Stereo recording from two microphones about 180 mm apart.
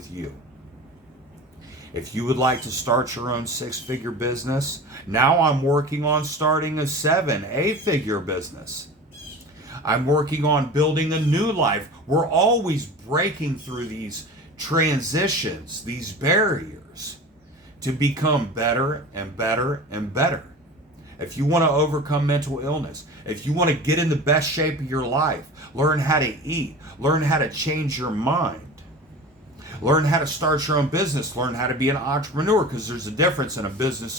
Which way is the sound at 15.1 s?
20° right (ahead or behind).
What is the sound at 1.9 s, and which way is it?
Speech, 20° right (ahead or behind).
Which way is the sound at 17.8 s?
20° right (ahead or behind).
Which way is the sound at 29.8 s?
20° right (ahead or behind).